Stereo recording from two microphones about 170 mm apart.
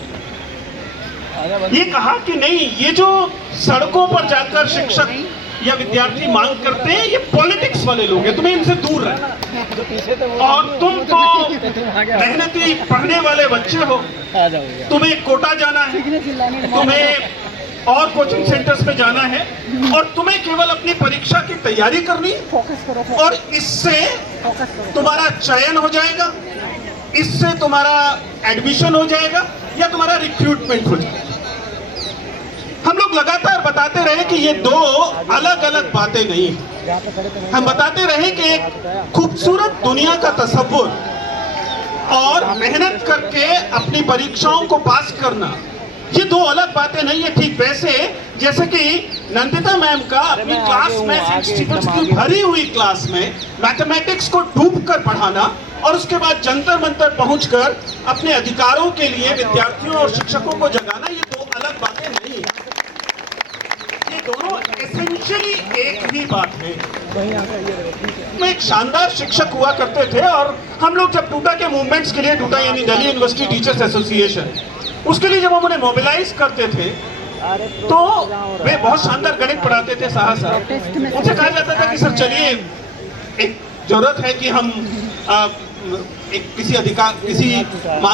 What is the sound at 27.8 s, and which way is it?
A man's voice, 20° right (ahead or behind).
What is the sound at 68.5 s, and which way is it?
A man's voice, 20° right (ahead or behind).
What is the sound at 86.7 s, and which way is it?
A man's voice, 25° right (ahead or behind).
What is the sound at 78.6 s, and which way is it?
A man's voice, 20° right (ahead or behind).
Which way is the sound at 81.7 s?
65° right (ahead or behind).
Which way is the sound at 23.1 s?
20° right (ahead or behind).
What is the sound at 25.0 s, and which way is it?
A man's voice, 20° right (ahead or behind).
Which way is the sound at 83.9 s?
25° right (ahead or behind).